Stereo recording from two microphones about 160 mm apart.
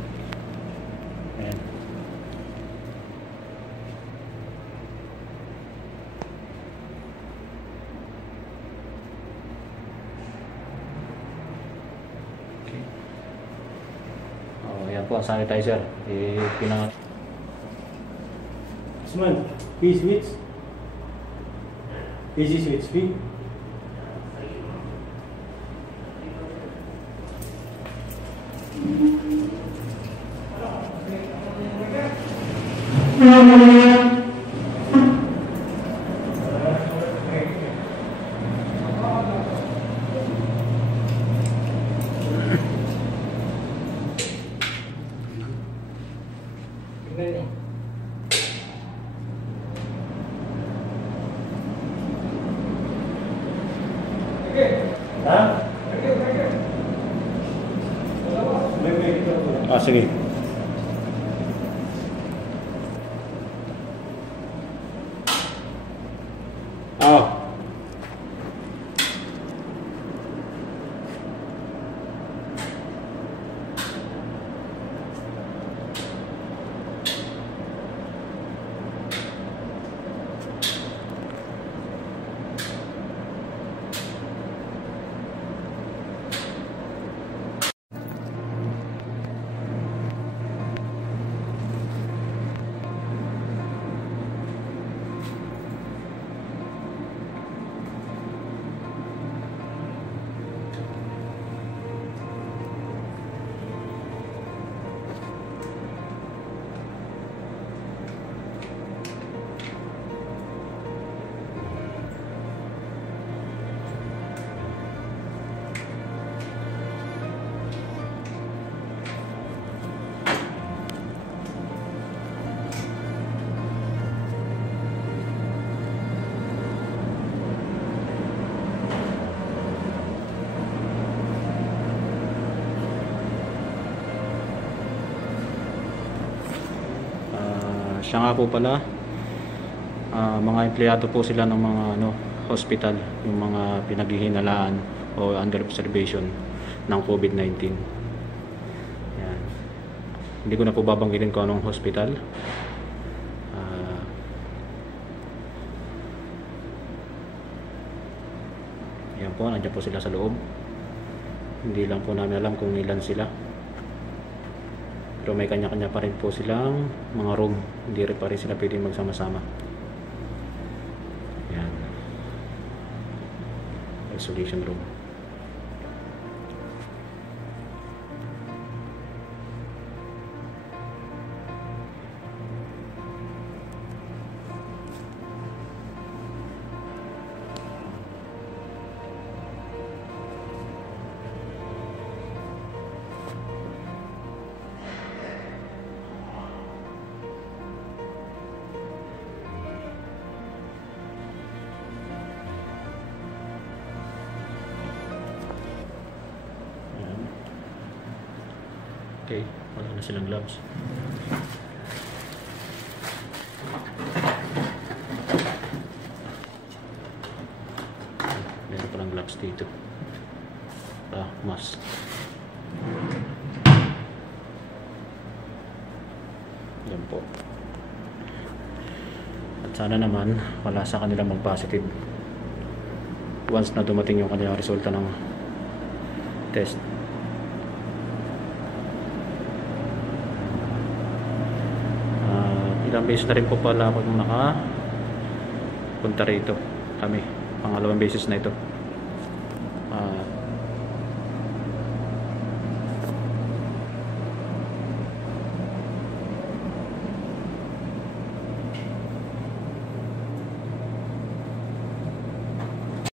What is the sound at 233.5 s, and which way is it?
Speech, 20° left (ahead or behind).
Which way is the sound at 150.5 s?
10° left (ahead or behind).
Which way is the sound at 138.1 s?
5° left (ahead or behind).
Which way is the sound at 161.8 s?
5° left (ahead or behind).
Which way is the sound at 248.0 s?
15° left (ahead or behind).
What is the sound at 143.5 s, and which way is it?
A man's voice, 5° left (ahead or behind).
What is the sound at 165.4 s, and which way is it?
A man's voice, 10° left (ahead or behind).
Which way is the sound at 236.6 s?
10° left (ahead or behind).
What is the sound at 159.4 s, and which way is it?
A man's voice, 10° left (ahead or behind).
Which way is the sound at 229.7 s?
15° left (ahead or behind).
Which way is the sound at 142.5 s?
Centre (ahead or behind).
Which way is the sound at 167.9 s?
10° left (ahead or behind).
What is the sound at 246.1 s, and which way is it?
A man's voice, 10° left (ahead or behind).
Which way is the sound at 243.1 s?
10° left (ahead or behind).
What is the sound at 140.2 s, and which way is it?
Speech, centre (ahead or behind).